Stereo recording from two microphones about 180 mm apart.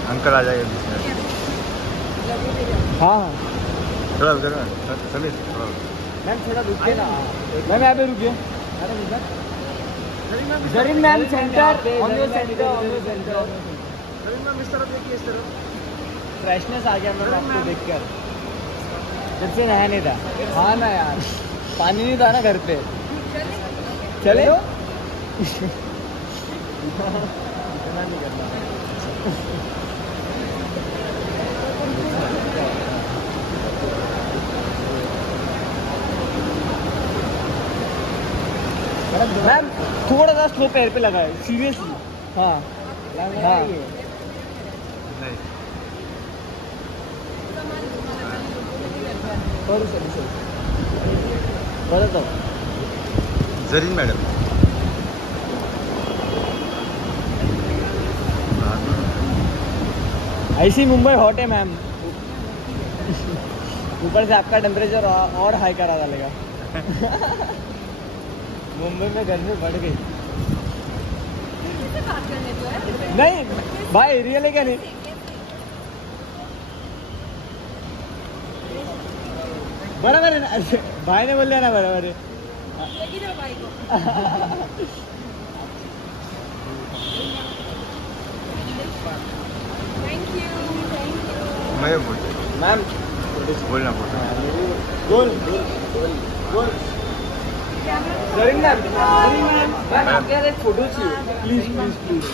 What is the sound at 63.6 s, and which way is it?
Speech, 45° left (ahead or behind).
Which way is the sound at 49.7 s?
50° left (ahead or behind).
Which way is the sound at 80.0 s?
55° left (ahead or behind).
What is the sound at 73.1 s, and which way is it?
Speech, 45° left (ahead or behind).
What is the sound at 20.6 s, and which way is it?
Speech, 55° left (ahead or behind).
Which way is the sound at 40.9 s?
50° left (ahead or behind).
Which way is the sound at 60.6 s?
50° left (ahead or behind).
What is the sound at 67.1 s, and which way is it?
Speech, 50° left (ahead or behind).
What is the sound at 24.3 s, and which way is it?
Speech, 55° left (ahead or behind).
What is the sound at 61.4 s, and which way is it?
Speech, 45° left (ahead or behind).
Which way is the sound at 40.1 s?
55° left (ahead or behind).